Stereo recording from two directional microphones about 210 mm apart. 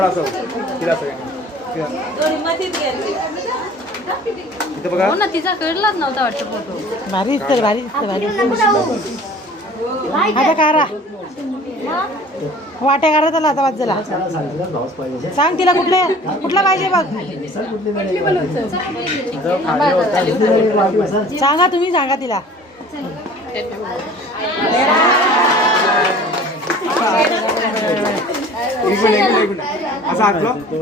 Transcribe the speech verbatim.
तिचा कळलाच नव्हता वाटतं फोटो. भारी दिसतंय, भारी दिसतंय, भारी आता कारा वाट्या कारा त्याला आता वाजला. सांग तिला कुठले कुठला पाहिजे बघ. सांगा तुम्ही सांगा तिला. असं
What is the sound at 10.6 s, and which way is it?
A woman's voice, 25° left (ahead or behind).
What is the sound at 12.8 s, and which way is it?
A woman's voice, 25° left (ahead or behind).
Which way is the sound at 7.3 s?
20° left (ahead or behind).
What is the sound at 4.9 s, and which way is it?
Speech, 10° left (ahead or behind).